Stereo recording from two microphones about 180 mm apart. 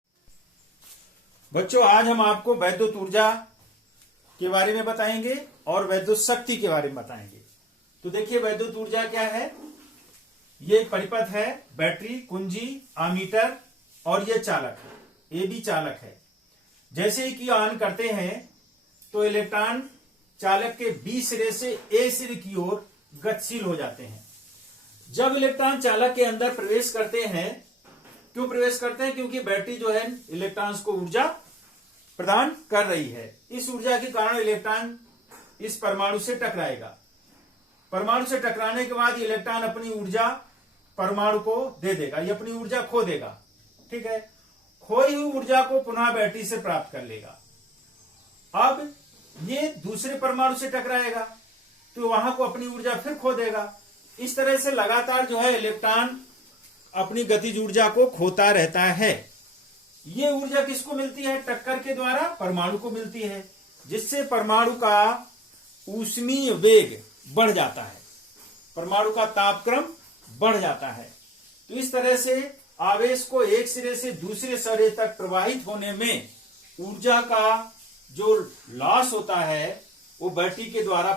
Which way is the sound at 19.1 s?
Centre (ahead or behind).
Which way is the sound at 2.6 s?
10° left (ahead or behind).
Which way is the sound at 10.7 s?
Centre (ahead or behind).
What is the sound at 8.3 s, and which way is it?
Speech, 20° left (ahead or behind).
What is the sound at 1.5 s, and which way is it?
A man's voice, 60° left (ahead or behind).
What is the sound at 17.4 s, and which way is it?
Speech, centre (ahead or behind).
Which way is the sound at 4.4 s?
25° left (ahead or behind).